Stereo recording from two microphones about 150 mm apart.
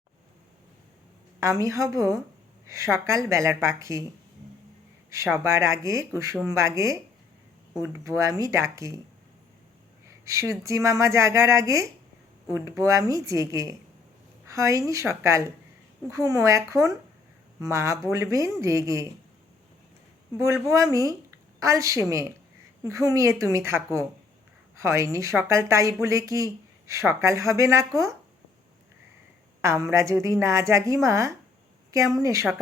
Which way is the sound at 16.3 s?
20° right (ahead or behind).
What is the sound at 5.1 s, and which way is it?
A woman's voice, 20° right (ahead or behind).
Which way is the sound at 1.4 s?
20° right (ahead or behind).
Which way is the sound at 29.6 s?
20° right (ahead or behind).